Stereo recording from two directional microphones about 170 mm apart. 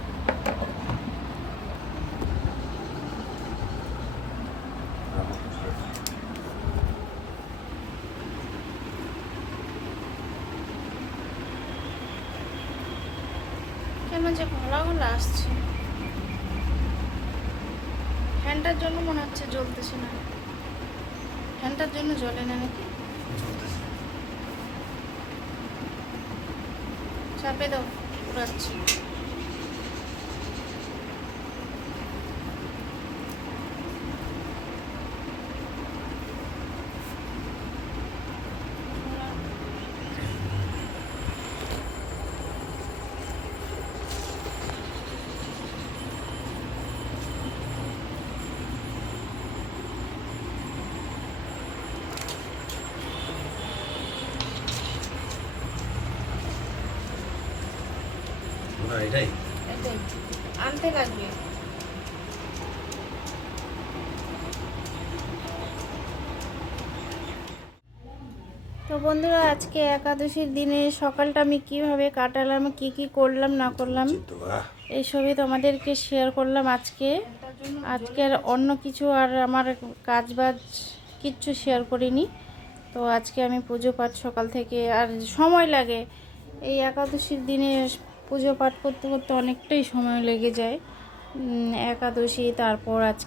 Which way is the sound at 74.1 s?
30° left (ahead or behind).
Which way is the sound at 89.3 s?
45° left (ahead or behind).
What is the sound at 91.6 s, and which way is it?
Speech, 15° left (ahead or behind).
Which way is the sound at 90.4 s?
55° left (ahead or behind).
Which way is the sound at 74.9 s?
10° left (ahead or behind).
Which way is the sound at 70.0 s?
15° left (ahead or behind).